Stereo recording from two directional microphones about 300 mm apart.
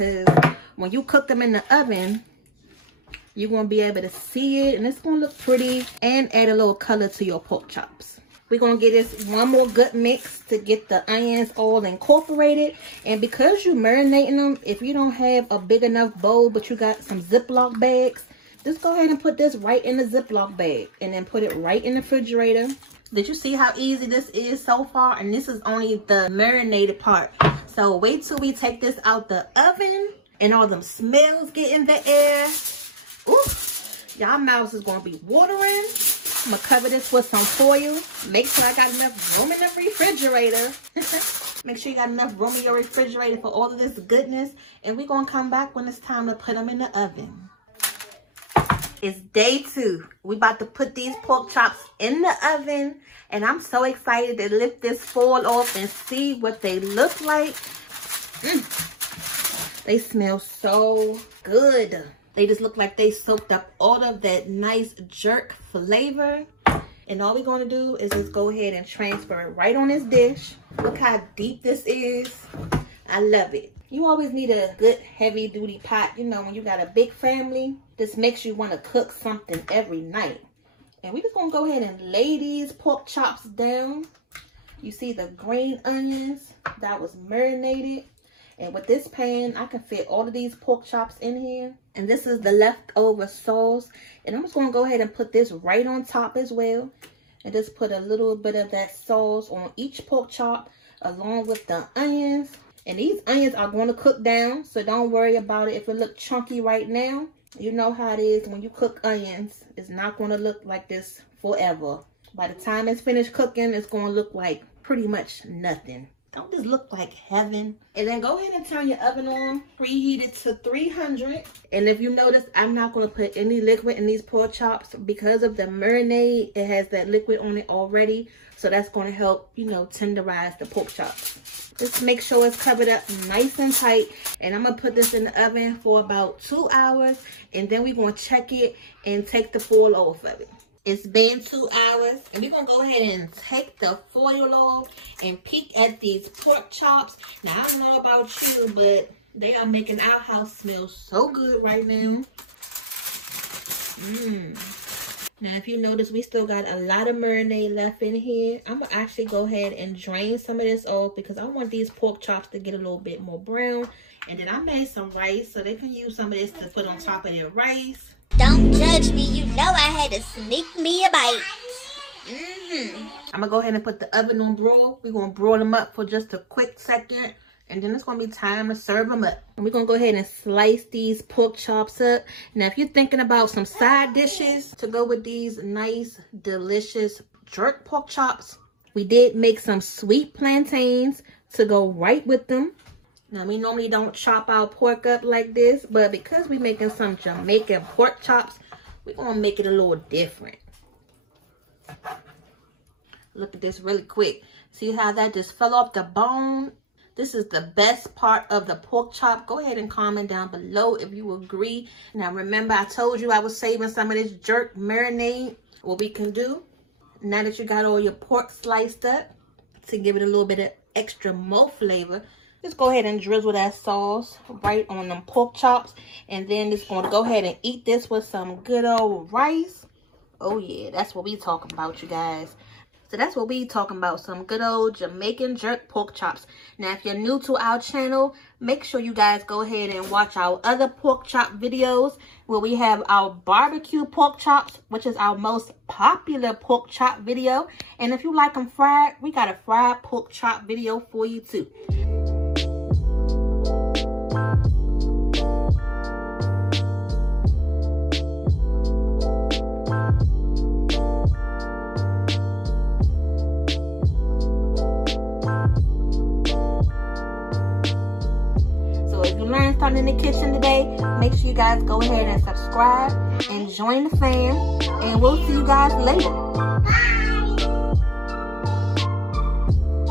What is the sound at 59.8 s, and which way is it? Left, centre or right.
Speech, right.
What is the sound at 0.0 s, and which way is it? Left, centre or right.
Speech, right.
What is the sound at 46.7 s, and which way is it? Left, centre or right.
Speech, right.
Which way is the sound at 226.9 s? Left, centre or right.
Centre.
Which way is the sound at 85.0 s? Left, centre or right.
Right.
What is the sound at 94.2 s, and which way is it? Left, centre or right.
Speech, right.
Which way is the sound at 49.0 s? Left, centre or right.
Centre.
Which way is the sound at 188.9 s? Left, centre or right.
Right.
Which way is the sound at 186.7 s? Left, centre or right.
Centre.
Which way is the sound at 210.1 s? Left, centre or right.
Centre.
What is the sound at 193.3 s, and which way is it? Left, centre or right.
Speech, centre.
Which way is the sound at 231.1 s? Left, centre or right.
Centre.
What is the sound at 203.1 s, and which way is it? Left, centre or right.
Speech, right.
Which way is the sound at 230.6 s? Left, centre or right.
Right.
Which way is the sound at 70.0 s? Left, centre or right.
Right.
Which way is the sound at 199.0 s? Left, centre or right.
Centre.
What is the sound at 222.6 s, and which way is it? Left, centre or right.
Speech, centre.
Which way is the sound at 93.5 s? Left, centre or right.
Right.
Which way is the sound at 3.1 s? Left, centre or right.
Right.